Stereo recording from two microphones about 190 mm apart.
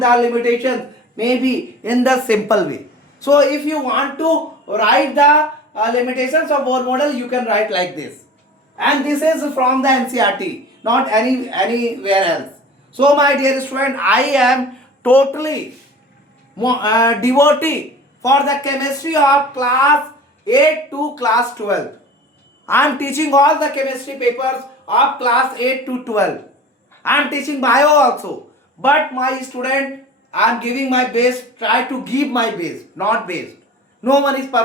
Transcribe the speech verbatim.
the limitations maybe in the simple way. So if you want to write the uh, limitations of Bohr model, you can write like this. And this is from the N C E R T, not any anywhere else. So my dear student, I am totally uh, devotee for the chemistry of class eight to class twelve. I am teaching all the chemistry papers of class eight to twelve. I am teaching bio also. But my student, I am giving my best, try to give my best, not best. No one is perfect.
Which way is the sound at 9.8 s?
20° right (ahead or behind).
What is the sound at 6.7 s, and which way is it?
A man's voice, 40° left (ahead or behind).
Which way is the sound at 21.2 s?
20° left (ahead or behind).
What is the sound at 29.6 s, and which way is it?
Speech, 30° left (ahead or behind).